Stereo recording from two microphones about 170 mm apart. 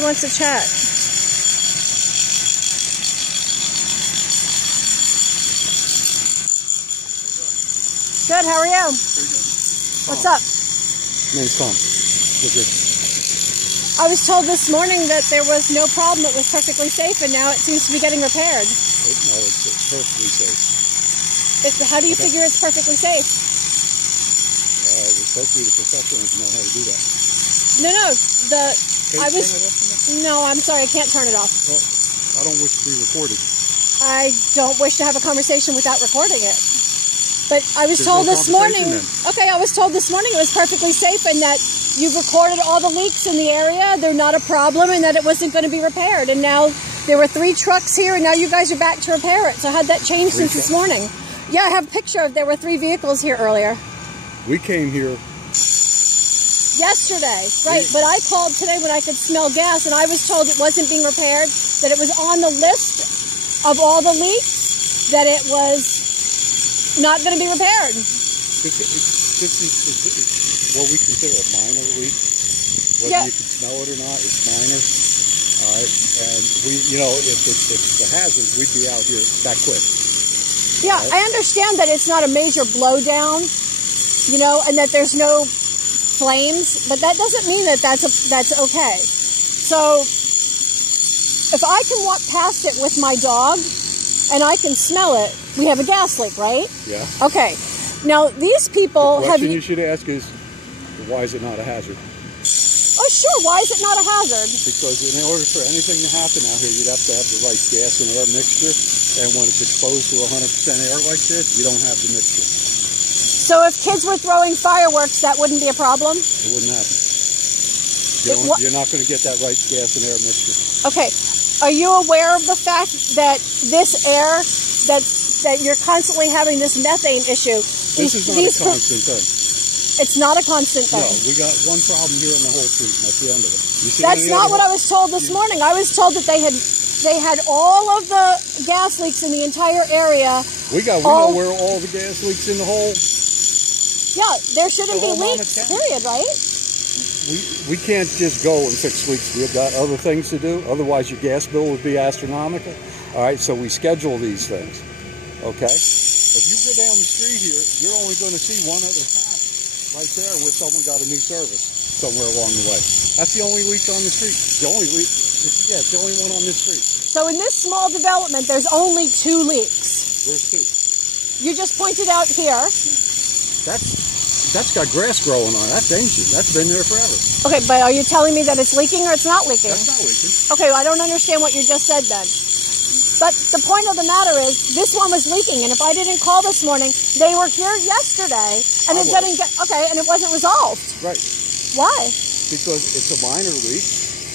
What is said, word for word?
Wants to chat. Good, how are you? Very good. What's Tom. up? My name's Tom. What's yours? I was told this morning that there was no problem, it was perfectly safe, and now it seems to be getting repaired. It, no, it's, it's perfectly safe. It, how do you okay. figure it's perfectly safe? Uh, we're supposed to be the professionals who know how to do that. No, no, the... Can I was... Turn it off no, I'm sorry, I can't turn it off. Well, I don't wish to be recorded. I don't wish to have a conversation without recording it. But I was There's told no this morning... Then. Okay, I was told this morning it was perfectly safe and that you've recorded all the leaks in the area, they're not a problem, and that it wasn't going to be repaired. And now there were three trucks here, and now you guys are back to repair it. So how'd that change three since trucks? this morning? Yeah, I have a picture of there were three vehicles here earlier. We came here... Yesterday, right, but I called today when I could smell gas, and I was told it wasn't being repaired, that it was on the list of all the leaks, that it was not going to be repaired. This is, this is, this is what we consider a minor leak. Whether yeah. you can smell it or not, it's minor. All right, and we, you know, if it's, if it's a hazard, we'd be out here that quick. Yeah, right? I understand that it's not a major blowdown, you know, and that there's no flames, but that doesn't mean that that's a, that's okay. So if I can walk past it with my dog and I can smell it, we have a gas leak, right? Yeah. Okay. Now these people the question have. You should ask is, why is it not a hazard? Oh sure, why is it not a hazard? Because in order for anything to happen out here, you'd have to have the right gas and air mixture, and when it's exposed to one hundred percent air like this, you don't have the mixture. So if kids were throwing fireworks, that wouldn't be a problem? It wouldn't happen. You don't, you're not going to get that right gas and air mixture. Okay. Are you aware of the fact that this air, that, that you're constantly having this methane issue? This these, is not these a constant thing. It's not a constant thing? No, we got one problem here in the whole street, and that's the end of it. You see that's not what I was told this morning. I was told that they had... They had all of the gas leaks in the entire area. We got, we all, know where all the gas leaks in the whole... Yeah, there shouldn't the be leaks, period, right? We, we can't just go and fix leaks. We've got other things to do. Otherwise, your gas bill would be astronomical. All right, so we schedule these things, okay? If you go down the street here, you're only going to see one other time right there where someone got a new service somewhere along the way. That's the only leak on the street. The only leak, yeah, it's the only one on this street. So in this small development, there's only two leaks. Where's two? You just pointed out here. That's that's got grass growing on it. That's ancient. That's been there forever. Okay, but are you telling me that it's leaking or it's not leaking? That's not leaking. Okay, well, I don't understand what you just said then. But the point of the matter is, this one was leaking, and if I didn't call this morning, they were here yesterday, and I it was. didn't get okay, and it wasn't resolved. Right. Why? Because it's a minor leak.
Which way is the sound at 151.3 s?
40° right (ahead or behind).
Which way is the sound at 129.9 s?
25° right (ahead or behind).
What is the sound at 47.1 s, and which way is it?
Speech, 20° right (ahead or behind).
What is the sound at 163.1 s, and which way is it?
Speech, 30° left (ahead or behind).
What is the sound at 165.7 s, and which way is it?
Speech, 20° right (ahead or behind).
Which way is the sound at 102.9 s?
25° right (ahead or behind).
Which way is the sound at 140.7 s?
50° right (ahead or behind).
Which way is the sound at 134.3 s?
20° right (ahead or behind).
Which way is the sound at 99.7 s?
40° right (ahead or behind).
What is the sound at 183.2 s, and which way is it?
Speech, 10° right (ahead or behind).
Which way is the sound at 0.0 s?
10° left (ahead or behind).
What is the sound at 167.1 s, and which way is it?
Frog, 5° right (ahead or behind).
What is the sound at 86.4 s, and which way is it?
Speech, 25° right (ahead or behind).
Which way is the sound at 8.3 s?
10° right (ahead or behind).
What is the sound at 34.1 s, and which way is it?
Speech, 20° right (ahead or behind).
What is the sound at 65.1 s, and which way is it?
Speech, 25° right (ahead or behind).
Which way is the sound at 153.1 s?
45° right (ahead or behind).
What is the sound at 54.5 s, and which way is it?
Speech, 50° right (ahead or behind).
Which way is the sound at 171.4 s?
30° right (ahead or behind).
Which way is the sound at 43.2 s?
30° right (ahead or behind).